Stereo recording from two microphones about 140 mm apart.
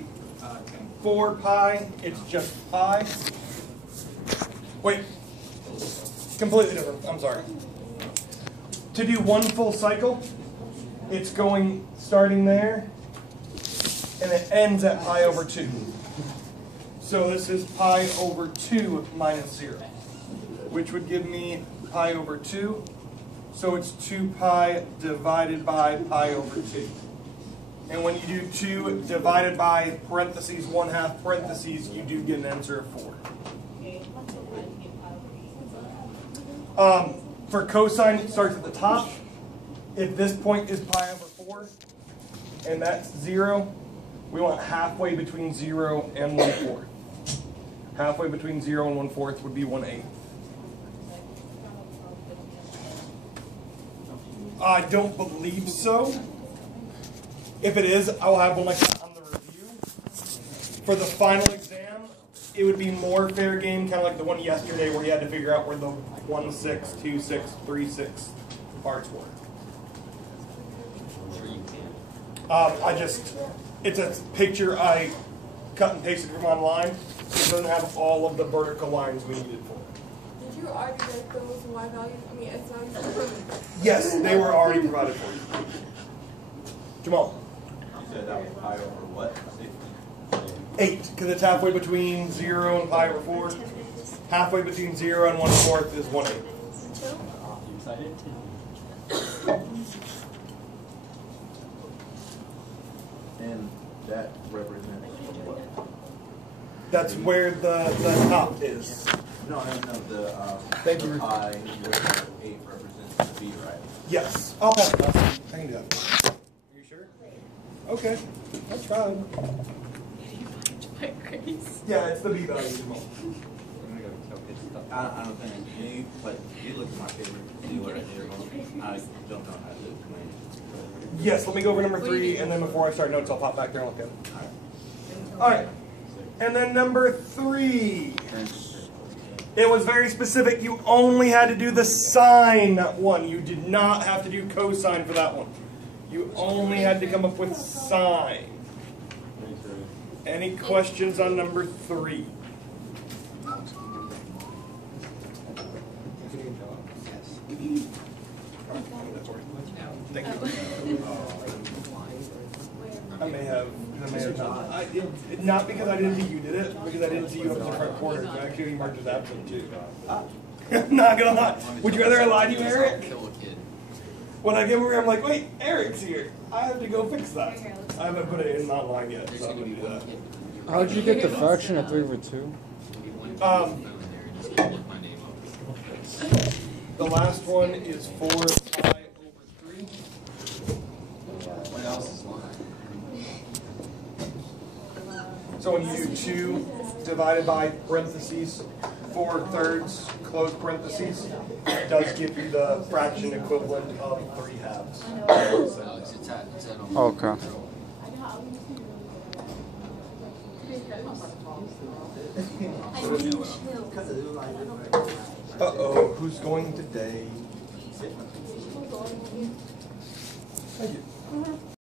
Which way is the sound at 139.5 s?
20° left (ahead or behind).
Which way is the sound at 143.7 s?
60° right (ahead or behind).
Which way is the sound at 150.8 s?
65° right (ahead or behind).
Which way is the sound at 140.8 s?
Centre (ahead or behind).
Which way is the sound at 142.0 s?
30° right (ahead or behind).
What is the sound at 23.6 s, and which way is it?
A man's voice, 10° right (ahead or behind).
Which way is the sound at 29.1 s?
25° right (ahead or behind).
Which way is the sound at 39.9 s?
20° left (ahead or behind).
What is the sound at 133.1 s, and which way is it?
Speech, 35° left (ahead or behind).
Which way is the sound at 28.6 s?
10° right (ahead or behind).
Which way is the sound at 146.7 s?
65° right (ahead or behind).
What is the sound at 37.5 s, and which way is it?
Speech, centre (ahead or behind).